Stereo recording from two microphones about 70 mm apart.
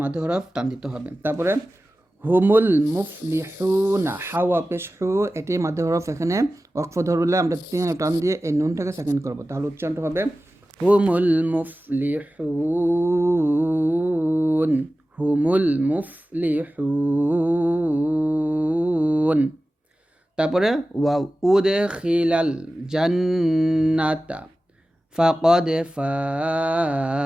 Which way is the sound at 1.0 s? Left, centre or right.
Right.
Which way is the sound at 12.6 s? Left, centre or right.
Right.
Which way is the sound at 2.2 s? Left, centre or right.
Right.